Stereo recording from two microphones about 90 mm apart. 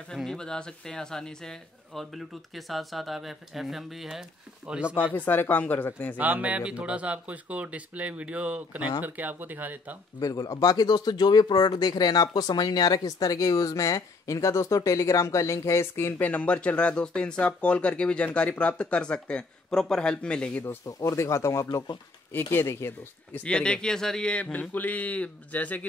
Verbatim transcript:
F M भी बजा सकते हैं आसानी से, और ब्लूटूथ के साथ साथ आप एफ एम भी है, और मतलब काफी सारे काम कर सकते हैं। हाँ, मैं अभी थोड़ा सा आपको इसको डिस्प्ले वीडियो कनेक्ट हाँ। करके आपको दिखा देता हूँ। बिल्कुल। अब बाकी दोस्तों जो भी प्रोडक्ट देख रहे हैं ना, आपको समझ नहीं आ रहा किस तरह के यूज में है, इनका दोस्तों टेलीग्राम का लिंक है, स्क्रीन पे नंबर चल रहा है दोस्तों, इनसे आप कॉल करके भी जानकारी प्राप्त कर सकते हैं, प्रॉपर हेल्प मिलेगी दोस्तों। और दिखाता हूँ आप लोग को, एक ये देखिए दोस्तों, ये देखिए सर, ये बिल्कुल ही जैसे कि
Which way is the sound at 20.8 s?
35° left (ahead or behind).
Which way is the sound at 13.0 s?
45° left (ahead or behind).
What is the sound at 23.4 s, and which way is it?
Speech, 10° left (ahead or behind).